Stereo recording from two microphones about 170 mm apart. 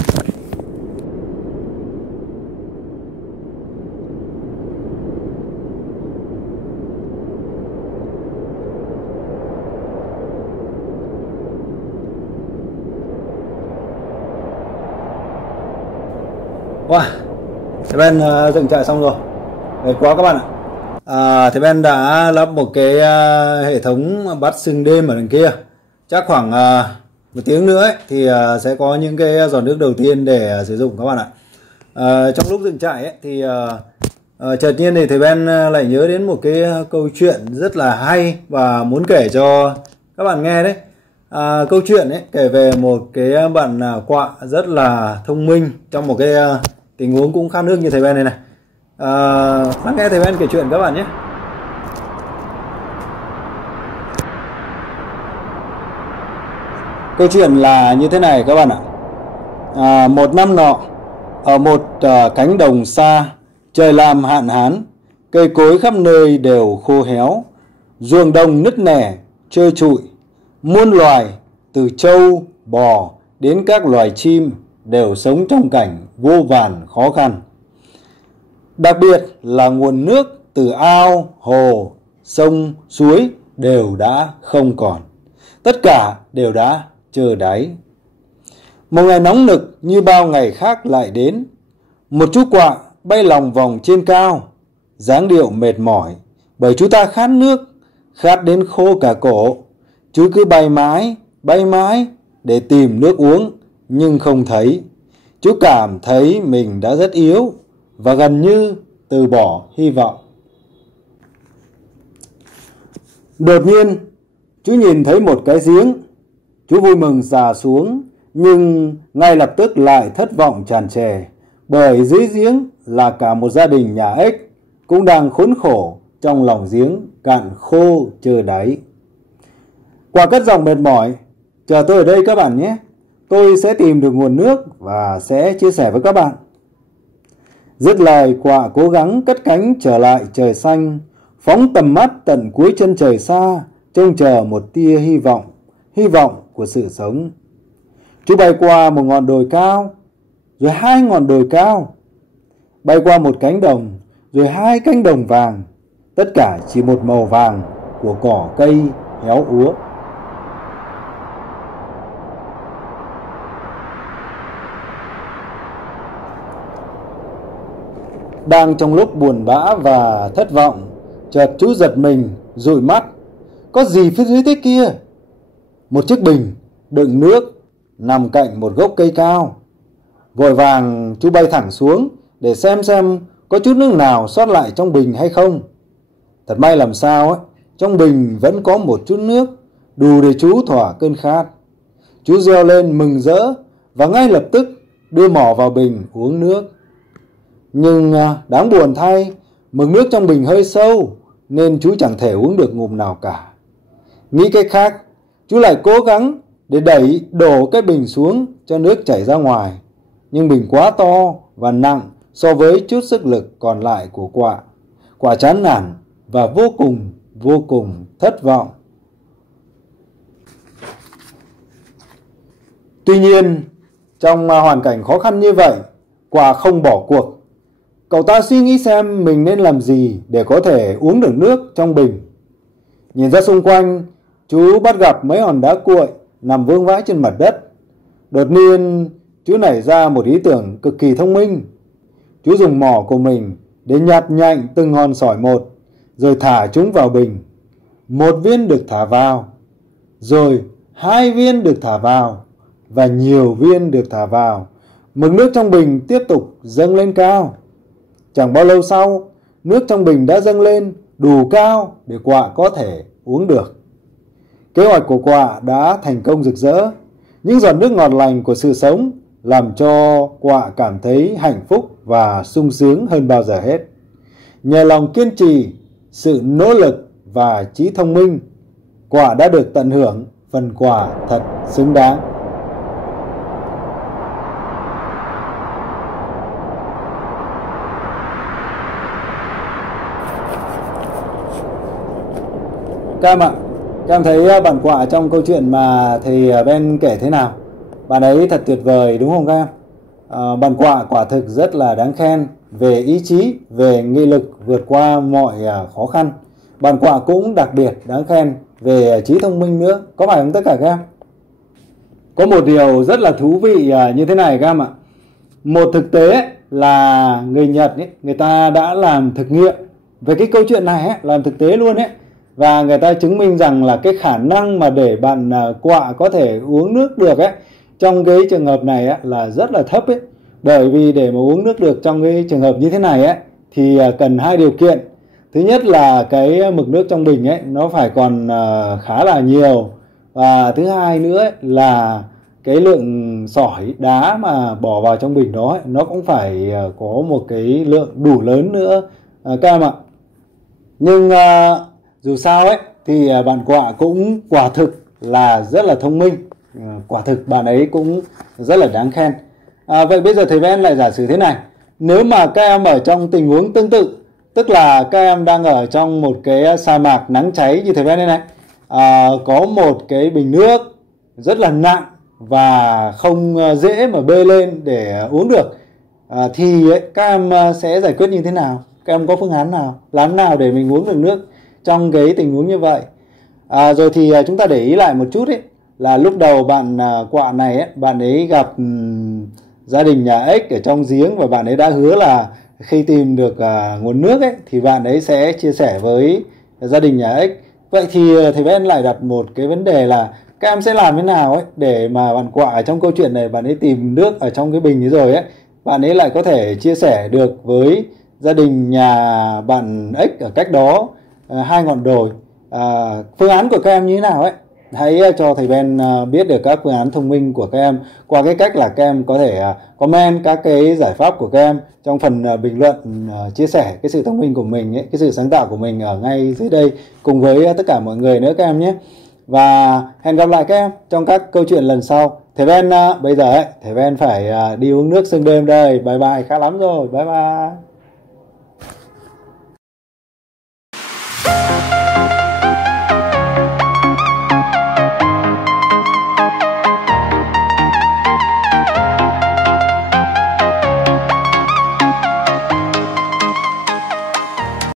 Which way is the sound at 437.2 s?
50° right (ahead or behind).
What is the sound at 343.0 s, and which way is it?
Speech, 50° right (ahead or behind).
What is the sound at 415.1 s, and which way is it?
A man's voice, 25° right (ahead or behind).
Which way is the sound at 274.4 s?
25° right (ahead or behind).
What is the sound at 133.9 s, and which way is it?
Speech, 25° right (ahead or behind).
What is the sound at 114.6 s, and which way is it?
Speech, 30° right (ahead or behind).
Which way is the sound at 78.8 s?
25° right (ahead or behind).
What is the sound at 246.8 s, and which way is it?
A man's voice, 20° right (ahead or behind).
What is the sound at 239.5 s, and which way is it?
A man's voice, 25° right (ahead or behind).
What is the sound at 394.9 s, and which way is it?
Speech, 55° right (ahead or behind).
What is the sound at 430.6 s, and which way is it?
Speech, 50° right (ahead or behind).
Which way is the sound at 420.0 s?
35° right (ahead or behind).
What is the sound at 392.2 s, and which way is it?
Speech, 50° right (ahead or behind).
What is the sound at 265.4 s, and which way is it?
A man's voice, 30° right (ahead or behind).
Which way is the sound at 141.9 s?
25° right (ahead or behind).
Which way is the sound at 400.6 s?
50° right (ahead or behind).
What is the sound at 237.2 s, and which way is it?
A man's voice, 35° right (ahead or behind).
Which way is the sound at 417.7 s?
35° right (ahead or behind).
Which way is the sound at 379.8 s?
45° right (ahead or behind).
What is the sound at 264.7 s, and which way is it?
Speech, 25° right (ahead or behind).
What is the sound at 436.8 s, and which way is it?
Speech, 35° right (ahead or behind).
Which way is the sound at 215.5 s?
30° right (ahead or behind).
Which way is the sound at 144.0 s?
25° right (ahead or behind).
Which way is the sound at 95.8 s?
35° right (ahead or behind).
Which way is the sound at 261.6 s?
35° right (ahead or behind).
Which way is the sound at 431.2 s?
30° right (ahead or behind).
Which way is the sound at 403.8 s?
30° right (ahead or behind).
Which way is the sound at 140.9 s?
25° right (ahead or behind).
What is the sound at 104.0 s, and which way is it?
A man's voice, 35° right (ahead or behind).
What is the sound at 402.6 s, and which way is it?
Speech, 55° right (ahead or behind).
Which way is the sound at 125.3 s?
10° right (ahead or behind).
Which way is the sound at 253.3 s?
30° right (ahead or behind).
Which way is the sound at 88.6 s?
35° right (ahead or behind).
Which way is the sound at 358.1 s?
30° right (ahead or behind).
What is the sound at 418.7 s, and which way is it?
Speech, 50° right (ahead or behind).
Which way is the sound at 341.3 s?
55° right (ahead or behind).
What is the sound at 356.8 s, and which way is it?
Speech, 50° right (ahead or behind).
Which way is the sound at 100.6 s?
35° right (ahead or behind).